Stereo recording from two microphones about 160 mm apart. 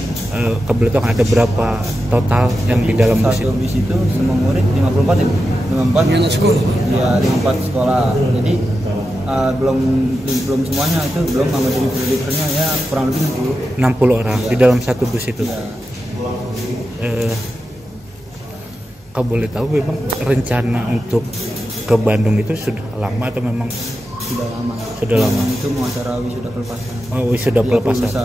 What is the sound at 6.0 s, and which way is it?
A man's voice, 90° right.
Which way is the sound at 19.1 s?
5° right (ahead or behind).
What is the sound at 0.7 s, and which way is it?
Speech, 5° right (ahead or behind).